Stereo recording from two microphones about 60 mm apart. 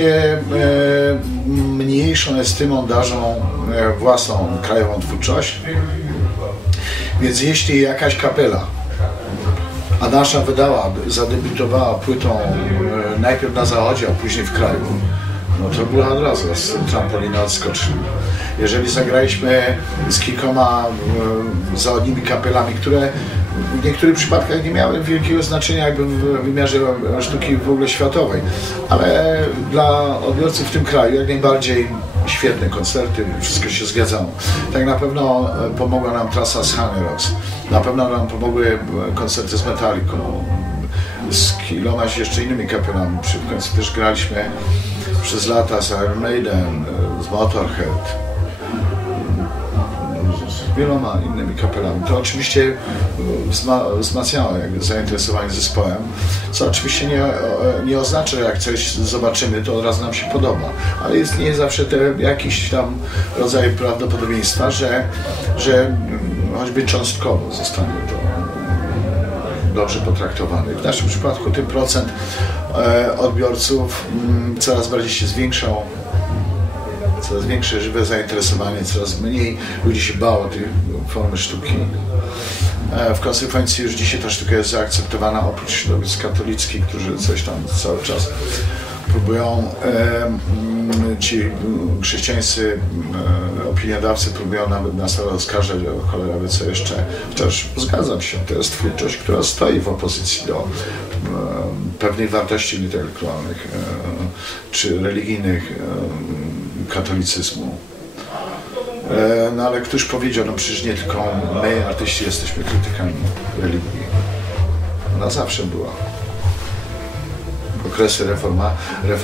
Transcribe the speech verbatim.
Mniejszą estymą darzą własną krajową twórczość, więc jeśli jakaś kapela, a nasza wydała, zadebiutowała płytą najpierw na zachodzie, a później w kraju, no to była od razu z trampolina odskoczyli. Jeżeli zagraliśmy z kilkoma zachodnimi kapelami, które w niektórych przypadkach nie miały wielkiego znaczenia jakby w wymiarze sztuki w ogóle światowej, ale dla odbiorców w tym kraju jak najbardziej świetne koncerty, wszystko się zgadzało. Tak na pewno pomogła nam trasa z Honey Rocks, na pewno nam pomogły koncerty z Metallicą, z kiloma jeszcze innymi kapelami. Przy końcu też graliśmy przez lata z Iron Maiden, z Motorhead, z wieloma innymi kapelami. To oczywiście wzmacniało jakby zainteresowanie zespołem, co oczywiście nie, nie oznacza, że jak coś zobaczymy, to od razu nam się podoba, ale jest nie zawsze te, jakiś tam rodzaj prawdopodobieństwa, że, że choćby cząstkowo zostanie to dobrze potraktowany. W naszym przypadku ten procent odbiorców coraz bardziej się zwiększał, coraz większe żywe zainteresowanie, coraz mniej ludzi się bało tej formy sztuki. W konsekwencji już dzisiaj ta sztuka jest zaakceptowana, oprócz środowisk katolickich, którzy coś tam cały czas próbują, ci chrześcijańscy opiniodawcy próbują nawet nas oskarżać o cholera wie co jeszcze. Chociaż zgadzam się, to jest twórczość, która stoi w opozycji do pewnych wartości intelektualnych czy religijnych katolicyzmu. No ale ktoś powiedział, no przecież nie tylko my, artyści, jesteśmy krytykami religii. Ona zawsze była. Okresy reforma, reform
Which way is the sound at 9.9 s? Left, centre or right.
Centre.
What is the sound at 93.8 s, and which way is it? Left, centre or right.
Speech, centre.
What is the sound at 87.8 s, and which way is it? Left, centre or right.
Speech, centre.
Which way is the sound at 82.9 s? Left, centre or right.
Centre.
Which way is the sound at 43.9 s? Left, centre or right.
Centre.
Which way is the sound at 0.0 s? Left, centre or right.
Centre.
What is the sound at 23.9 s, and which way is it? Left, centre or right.
Speech, centre.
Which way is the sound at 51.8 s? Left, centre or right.
Centre.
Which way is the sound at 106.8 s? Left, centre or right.
Centre.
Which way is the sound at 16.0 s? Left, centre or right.
Centre.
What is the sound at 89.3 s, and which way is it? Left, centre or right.
Speech, centre.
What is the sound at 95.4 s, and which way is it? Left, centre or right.
A man's voice, centre.